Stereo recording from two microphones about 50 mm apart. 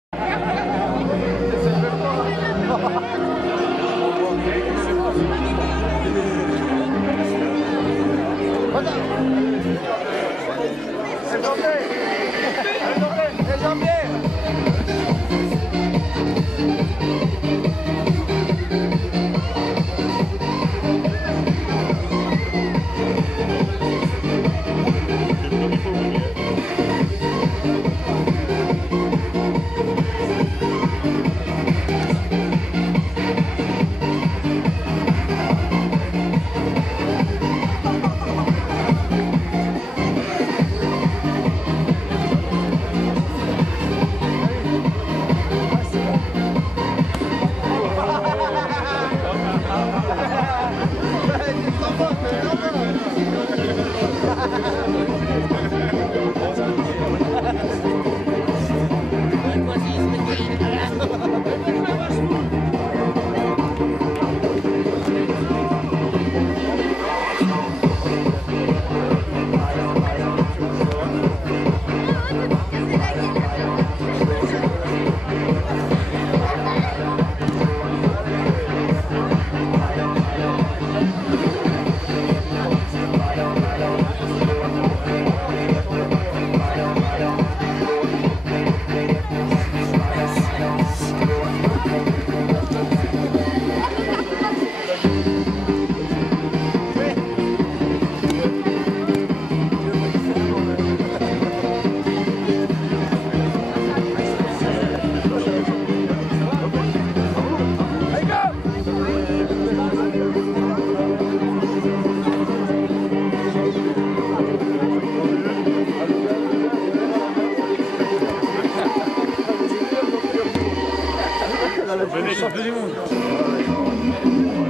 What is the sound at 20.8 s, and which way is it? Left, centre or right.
Music, right.